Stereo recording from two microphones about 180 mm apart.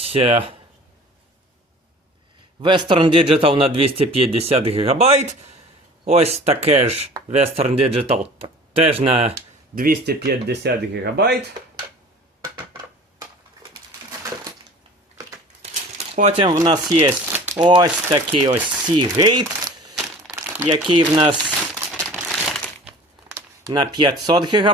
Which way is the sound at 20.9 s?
25° right (ahead or behind).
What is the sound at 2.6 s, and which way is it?
A man's voice, 25° right (ahead or behind).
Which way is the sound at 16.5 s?
25° right (ahead or behind).